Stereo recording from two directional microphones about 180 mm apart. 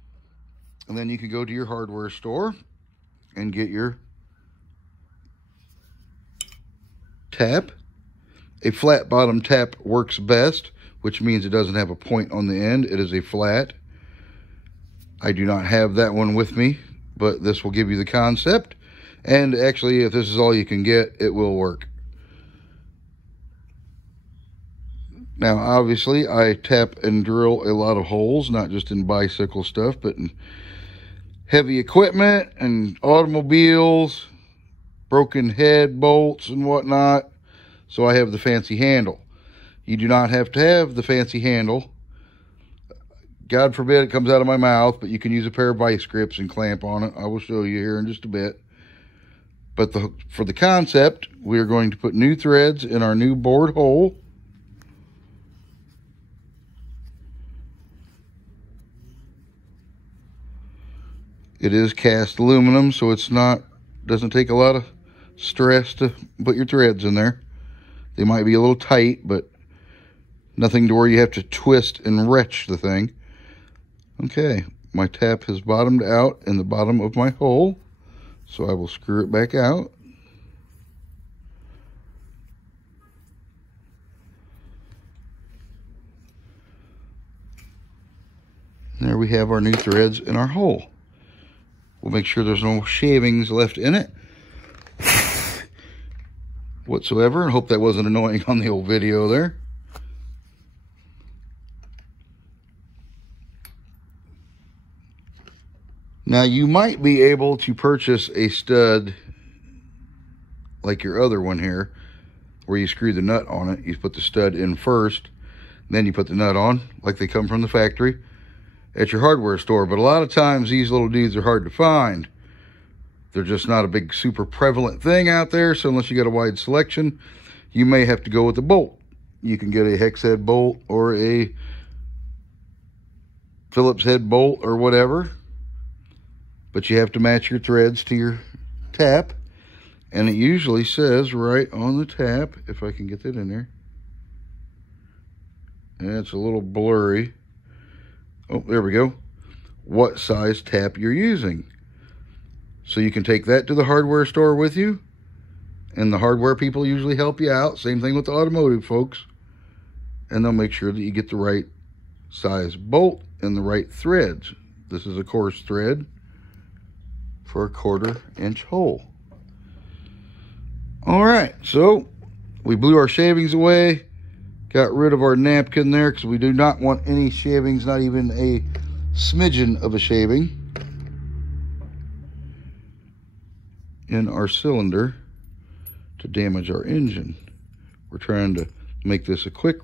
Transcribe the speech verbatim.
And then you can go to your hardware store and get your tap. A flat bottom tap works best, which means it doesn't have a point on the end. It is a flat. I do not have that one with me, but this will give you the concept. And actually, if this is all you can get, it will work. Now, obviously, I tap and drill a lot of holes, not just in bicycle stuff, but in heavy equipment and automobiles, broken head bolts and whatnot. So I have the fancy handle. You do not have to have the fancy handle. God forbid it comes out of my mouth, but you can use a pair of vice grips and clamp on it. I will show you here in just a bit. But the, for the concept, we are going to put new threads in our new bored hole. It is cast aluminum, so it's not, doesn't take a lot of stress to put your threads in there. They might be a little tight, but nothing to where you have to twist and wrench the thing. Okay, my tap has bottomed out in the bottom of my hole, so I will screw it back out. There we have our new threads in our hole. We'll make sure there's no shavings left in it whatsoever. I hope that wasn't annoying on the old video there. Now, you might be able to purchase a stud like your other one here, where you screw the nut on it. You put the stud in first, then you put the nut on, like they come from the factory at your hardware store. But a lot of times these little dudes are hard to find. They're just not a big super prevalent thing out there. So unless you got a wide selection, you may have to go with the bolt. You can get a hex head bolt or a Phillips head bolt or whatever, but you have to match your threads to your tap. And it usually says right on the tap, if I can get that in there. And it's a little blurry. Oh, there we go. What size tap you're using. So you can take that to the hardware store with you, and the hardware people usually help you out. Same thing with the automotive folks. And they'll make sure that you get the right size bolt and the right threads. This is a coarse thread for a quarter inch hole. All right, so we blew our shavings away. Got rid of our napkin there because we do not want any shavings, not even a smidgen of a shaving in our cylinder to damage our engine. We're trying to make this a quick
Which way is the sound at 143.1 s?
5° right (ahead or behind).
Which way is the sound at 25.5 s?
20° left (ahead or behind).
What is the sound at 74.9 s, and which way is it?
Speech, 20° left (ahead or behind).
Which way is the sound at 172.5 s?
10° right (ahead or behind).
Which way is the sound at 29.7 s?
25° left (ahead or behind).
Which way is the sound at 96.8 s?
5° right (ahead or behind).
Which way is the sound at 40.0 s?
30° left (ahead or behind).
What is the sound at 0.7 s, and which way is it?
A man's voice, 20° right (ahead or behind).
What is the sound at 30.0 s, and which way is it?
Speech, centre (ahead or behind).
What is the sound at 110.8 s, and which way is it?
Speech, 10° right (ahead or behind).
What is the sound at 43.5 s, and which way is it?
Speech, 20° left (ahead or behind).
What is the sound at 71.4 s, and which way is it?
Speech, 25° left (ahead or behind).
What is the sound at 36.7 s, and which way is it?
Speech, 15° left (ahead or behind).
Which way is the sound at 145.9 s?
5° right (ahead or behind).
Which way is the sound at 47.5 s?
5° right (ahead or behind).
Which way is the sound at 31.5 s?
25° left (ahead or behind).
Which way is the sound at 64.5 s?
Centre (ahead or behind).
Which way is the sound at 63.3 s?
20° left (ahead or behind).